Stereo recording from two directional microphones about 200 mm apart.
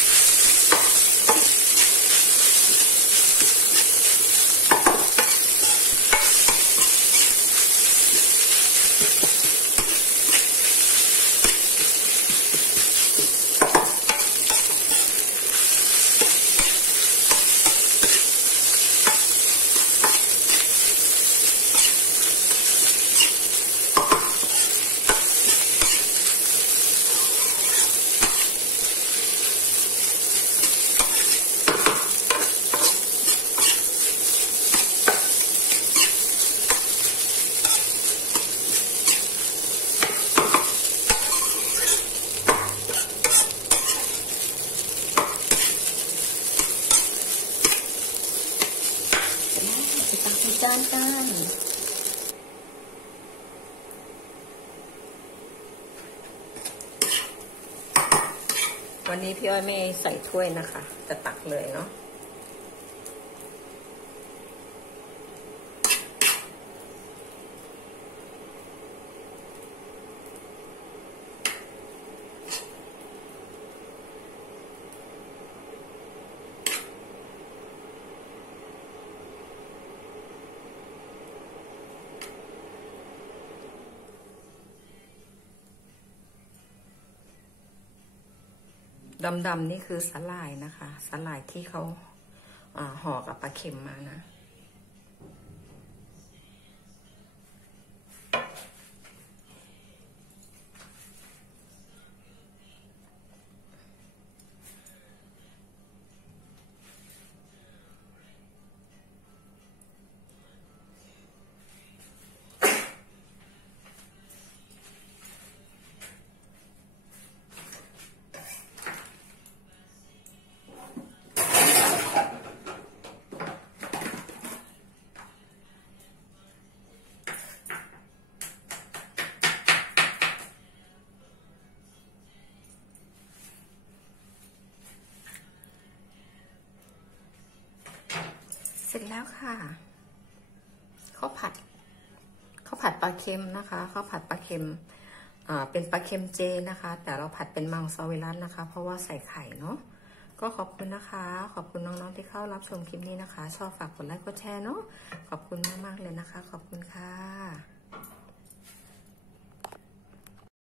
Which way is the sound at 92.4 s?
15° left (ahead or behind).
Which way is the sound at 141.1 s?
15° left (ahead or behind).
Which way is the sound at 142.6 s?
15° left (ahead or behind).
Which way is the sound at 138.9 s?
10° left (ahead or behind).